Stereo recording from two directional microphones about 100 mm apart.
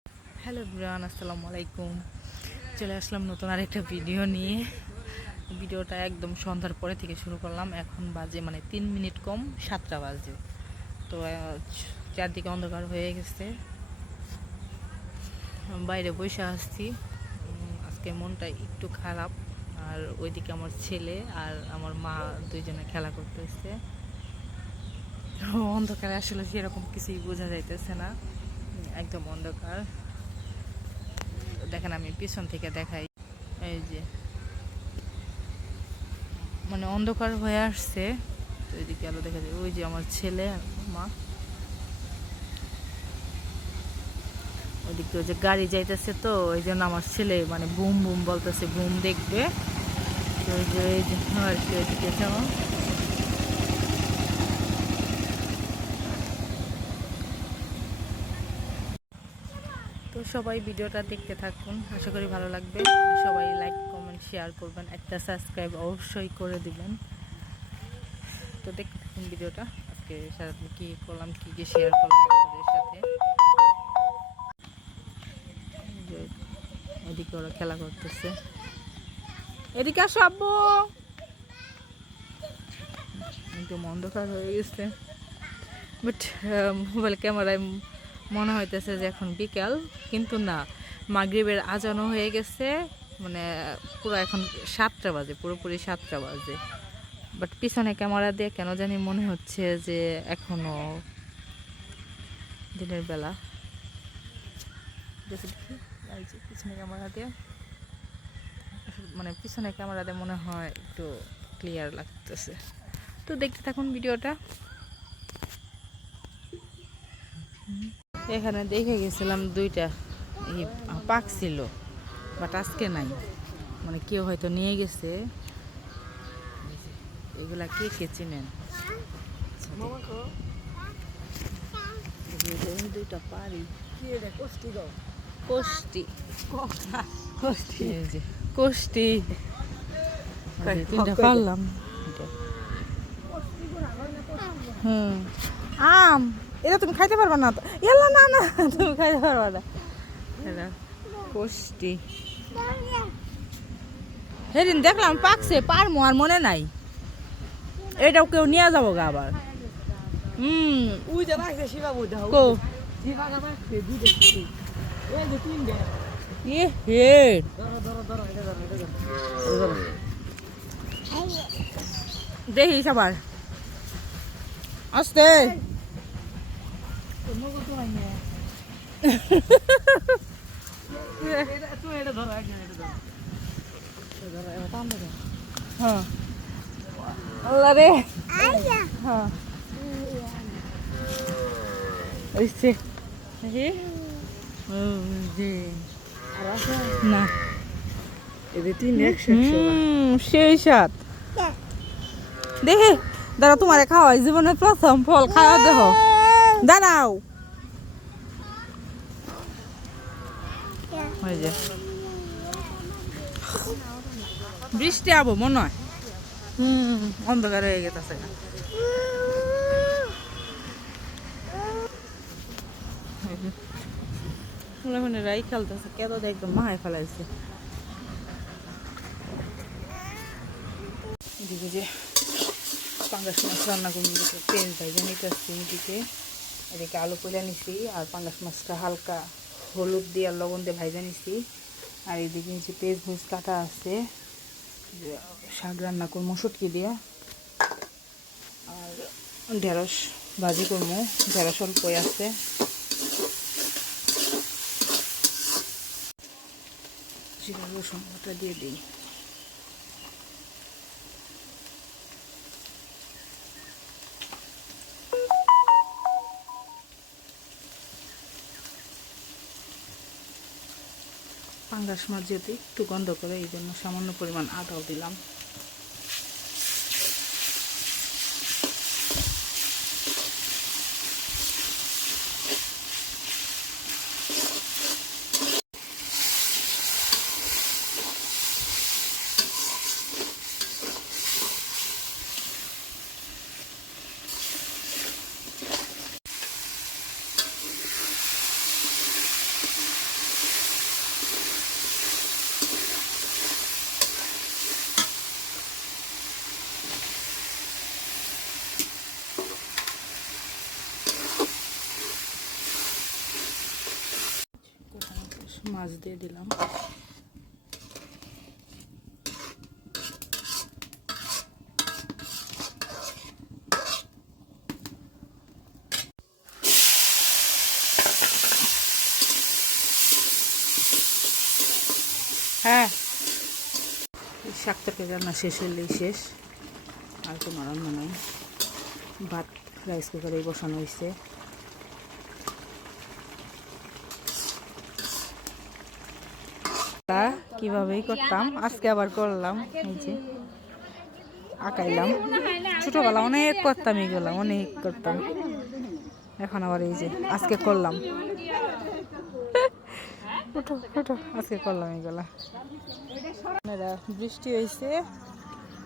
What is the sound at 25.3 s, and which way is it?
Speech, 20° right (ahead or behind).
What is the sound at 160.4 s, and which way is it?
Speech, 50° right (ahead or behind).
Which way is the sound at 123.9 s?
40° right (ahead or behind).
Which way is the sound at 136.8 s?
5° left (ahead or behind).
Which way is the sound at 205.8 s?
50° right (ahead or behind).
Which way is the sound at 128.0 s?
20° right (ahead or behind).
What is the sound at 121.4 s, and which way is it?
Speech, 5° right (ahead or behind).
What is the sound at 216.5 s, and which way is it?
Speech, 35° right (ahead or behind).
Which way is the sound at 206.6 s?
5° right (ahead or behind).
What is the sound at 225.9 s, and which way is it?
Speech, 30° right (ahead or behind).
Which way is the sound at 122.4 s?
15° right (ahead or behind).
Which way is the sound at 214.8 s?
10° right (ahead or behind).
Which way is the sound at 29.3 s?
20° right (ahead or behind).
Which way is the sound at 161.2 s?
5° left (ahead or behind).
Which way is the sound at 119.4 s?
5° left (ahead or behind).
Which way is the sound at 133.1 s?
5° right (ahead or behind).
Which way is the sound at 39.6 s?
10° right (ahead or behind).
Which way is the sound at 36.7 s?
Centre (ahead or behind).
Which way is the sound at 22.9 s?
10° right (ahead or behind).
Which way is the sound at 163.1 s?
50° right (ahead or behind).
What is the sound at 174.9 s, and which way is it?
Speech, 55° right (ahead or behind).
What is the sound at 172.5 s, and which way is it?
A woman's voice, 15° right (ahead or behind).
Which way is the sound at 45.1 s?
20° right (ahead or behind).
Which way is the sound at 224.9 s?
10° right (ahead or behind).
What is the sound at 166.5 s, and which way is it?
Speech, 90° right.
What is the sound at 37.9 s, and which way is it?
Speech, 10° right (ahead or behind).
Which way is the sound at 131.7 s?
35° left (ahead or behind).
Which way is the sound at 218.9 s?
10° left (ahead or behind).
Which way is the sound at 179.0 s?
90° right.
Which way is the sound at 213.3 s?
10° right (ahead or behind).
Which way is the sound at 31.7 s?
10° right (ahead or behind).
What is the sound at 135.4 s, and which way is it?
A woman's voice, 15° right (ahead or behind).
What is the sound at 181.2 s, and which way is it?
Vehicle, 15° right (ahead or behind).